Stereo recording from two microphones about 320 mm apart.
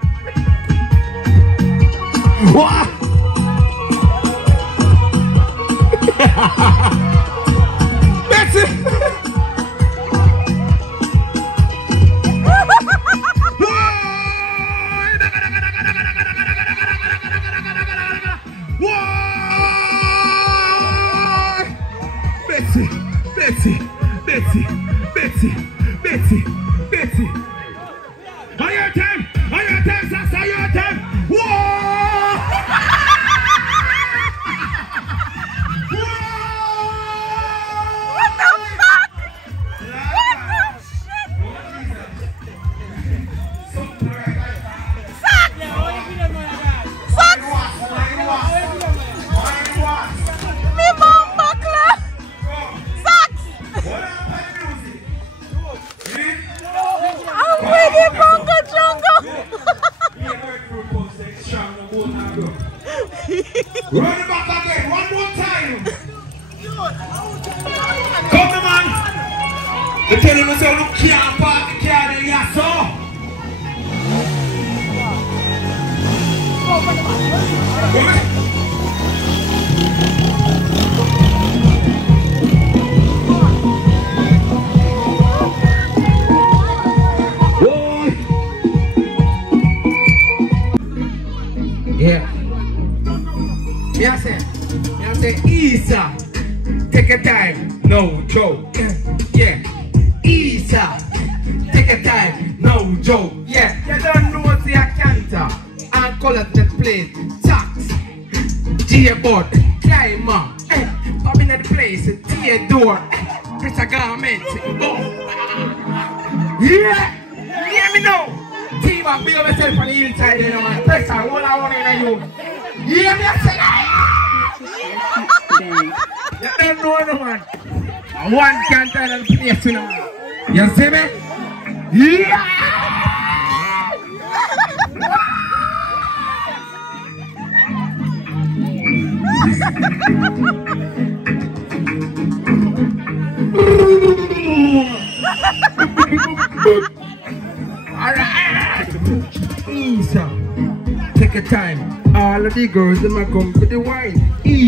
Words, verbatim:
Wah. That's it. Betsy, Betsy, Betsy, Betsy, Betsy, Betsy. On your time, on your time, Sasa, on your time. Whoa! What the fuck? What the shit? Fuck! Fuck! Me bomba club! I'm with you, Bongo Jungle. Run it back again, one more time. Come on, man. They tell you so you can't park the car there, you saw. Yeah. Yeah, say, yeah, say, Isa, take a time, no joke. Yeah, Isa, take a time, no joke. Yeah, you don't know the canter and color the plate, tax, G-board, climber, pop in the place, tear door, press a garment, boom. Yeah, hear me now. Team up, be yourself on the inside, you know, man. Press all I want in you. Hear me, I say, you don't know, no, man. One can't tell them place, you know. You see me? Yeah! Alright! Easy. Take your time. All of the girls in my come for the wine. Easy.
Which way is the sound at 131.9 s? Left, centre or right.
Centre.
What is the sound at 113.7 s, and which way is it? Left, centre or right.
Speech, centre.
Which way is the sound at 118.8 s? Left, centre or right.
Centre.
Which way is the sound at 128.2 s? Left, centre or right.
Centre.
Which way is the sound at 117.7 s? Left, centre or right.
Centre.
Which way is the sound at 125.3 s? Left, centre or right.
Centre.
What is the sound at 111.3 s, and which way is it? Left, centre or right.
Music, centre.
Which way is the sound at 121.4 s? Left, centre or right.
Centre.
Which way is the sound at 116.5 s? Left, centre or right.
Centre.